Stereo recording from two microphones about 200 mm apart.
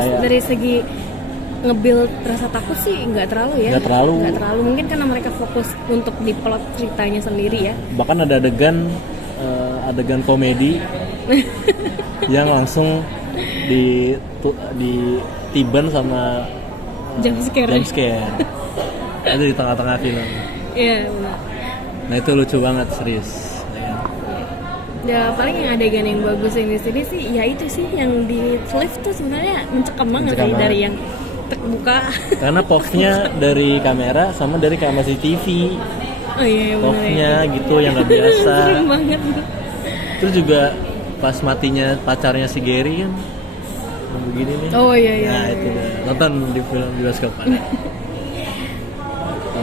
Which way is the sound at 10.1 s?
35° left (ahead or behind).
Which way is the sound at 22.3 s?
45° left (ahead or behind).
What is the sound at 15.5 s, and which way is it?
Speech, 90° left.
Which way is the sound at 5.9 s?
50° left (ahead or behind).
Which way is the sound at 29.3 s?
65° left (ahead or behind).